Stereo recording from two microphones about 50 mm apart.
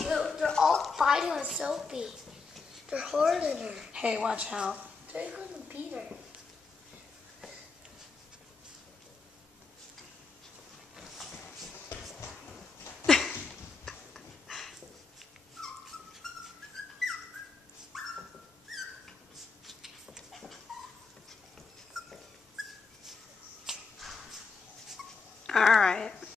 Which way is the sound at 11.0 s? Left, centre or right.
Centre.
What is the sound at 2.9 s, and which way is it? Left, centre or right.
A woman's voice, right.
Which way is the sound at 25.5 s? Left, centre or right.
Centre.